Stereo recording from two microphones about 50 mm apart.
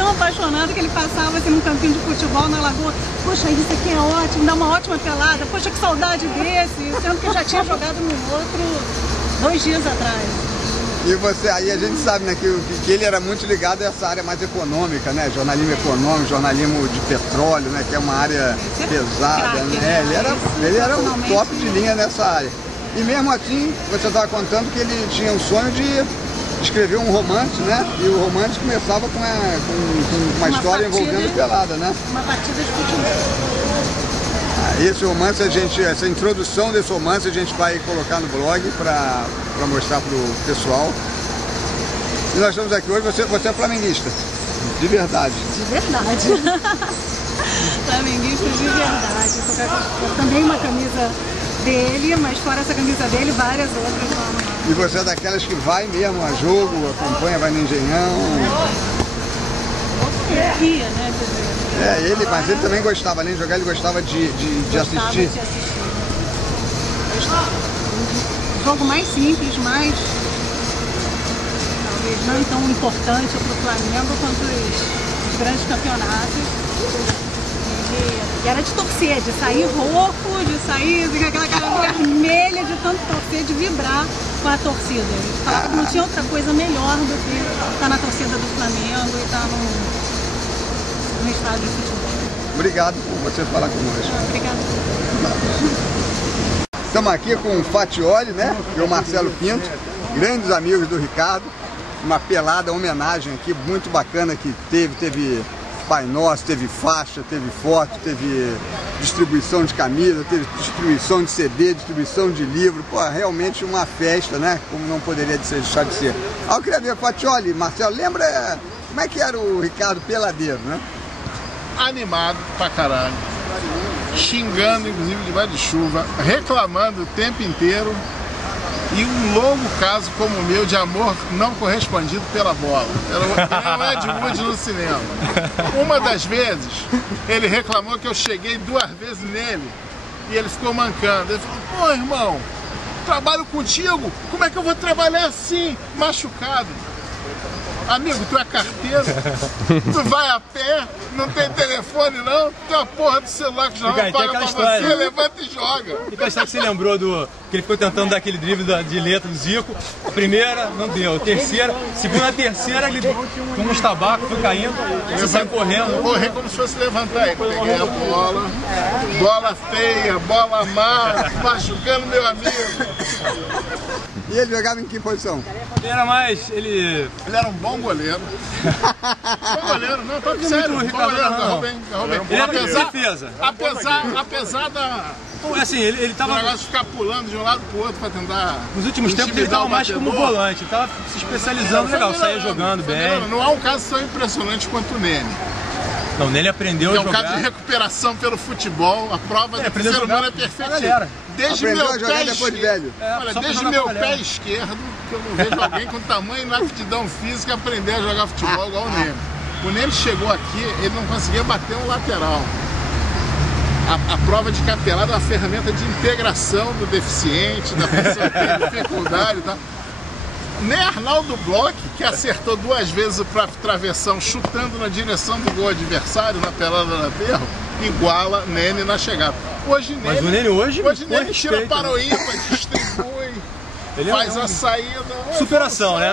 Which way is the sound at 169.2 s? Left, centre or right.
Centre.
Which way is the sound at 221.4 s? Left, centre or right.
Centre.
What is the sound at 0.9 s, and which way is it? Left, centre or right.
Speech, centre.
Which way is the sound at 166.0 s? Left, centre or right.
Centre.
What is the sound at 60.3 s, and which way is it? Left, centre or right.
Speech, centre.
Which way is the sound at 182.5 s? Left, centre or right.
Centre.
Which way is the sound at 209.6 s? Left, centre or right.
Centre.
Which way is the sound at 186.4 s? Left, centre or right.
Centre.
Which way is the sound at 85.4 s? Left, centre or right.
Centre.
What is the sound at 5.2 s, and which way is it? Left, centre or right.
Speech, centre.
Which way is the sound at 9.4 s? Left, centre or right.
Centre.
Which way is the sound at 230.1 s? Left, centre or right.
Centre.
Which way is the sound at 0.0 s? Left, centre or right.
Centre.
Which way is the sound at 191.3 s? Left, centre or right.
Centre.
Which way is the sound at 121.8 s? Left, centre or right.
Centre.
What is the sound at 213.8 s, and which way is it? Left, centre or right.
Speech, centre.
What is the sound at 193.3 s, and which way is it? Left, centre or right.
Speech, centre.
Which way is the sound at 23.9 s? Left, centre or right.
Centre.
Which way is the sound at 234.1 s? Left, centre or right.
Centre.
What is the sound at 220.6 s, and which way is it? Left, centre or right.
Speech, centre.